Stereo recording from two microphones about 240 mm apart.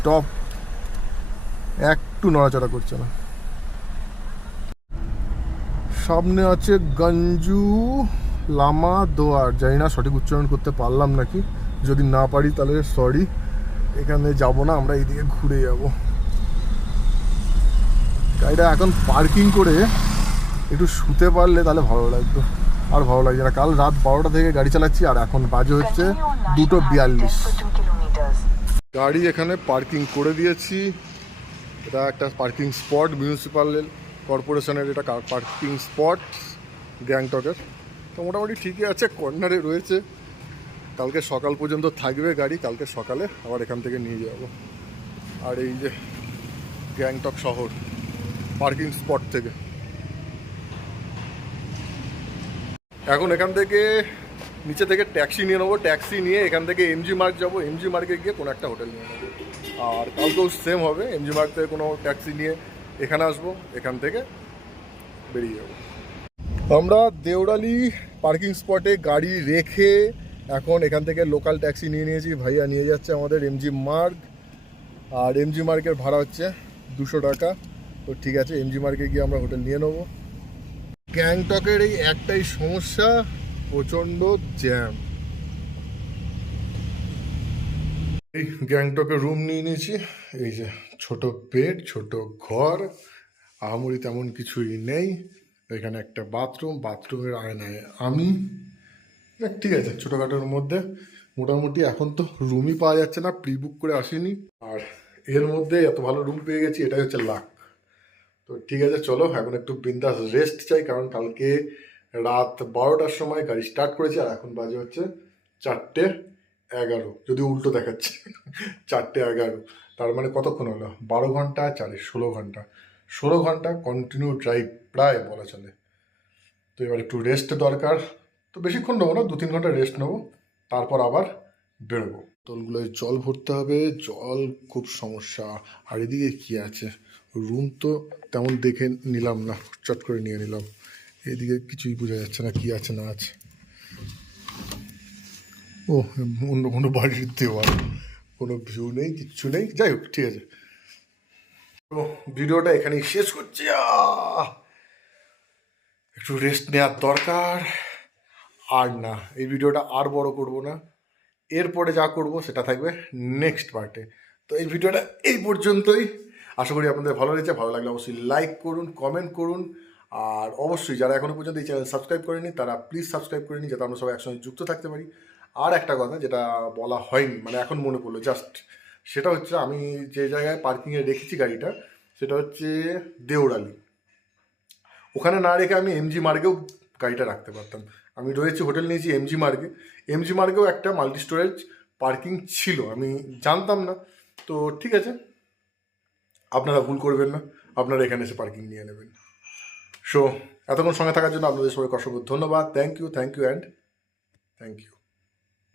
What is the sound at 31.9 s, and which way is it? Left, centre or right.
Speech, centre.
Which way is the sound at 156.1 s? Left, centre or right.
Centre.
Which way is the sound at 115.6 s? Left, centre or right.
Centre.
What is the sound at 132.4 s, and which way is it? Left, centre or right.
Speech, centre.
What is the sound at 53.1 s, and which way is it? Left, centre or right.
Speech, centre.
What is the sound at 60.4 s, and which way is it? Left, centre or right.
Speech, centre.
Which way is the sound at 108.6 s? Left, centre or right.
Centre.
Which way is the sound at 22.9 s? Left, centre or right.
Centre.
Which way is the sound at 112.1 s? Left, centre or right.
Centre.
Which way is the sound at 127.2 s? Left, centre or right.
Centre.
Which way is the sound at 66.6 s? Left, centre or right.
Centre.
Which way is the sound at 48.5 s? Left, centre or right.
Centre.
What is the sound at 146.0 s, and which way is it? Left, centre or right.
Speech, centre.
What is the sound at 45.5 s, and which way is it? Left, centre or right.
Speech, centre.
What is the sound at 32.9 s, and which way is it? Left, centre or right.
Speech, centre.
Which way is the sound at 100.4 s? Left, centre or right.
Centre.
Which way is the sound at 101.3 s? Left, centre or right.
Right.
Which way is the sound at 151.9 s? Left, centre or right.
Centre.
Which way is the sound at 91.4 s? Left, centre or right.
Centre.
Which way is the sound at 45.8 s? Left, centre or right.
Centre.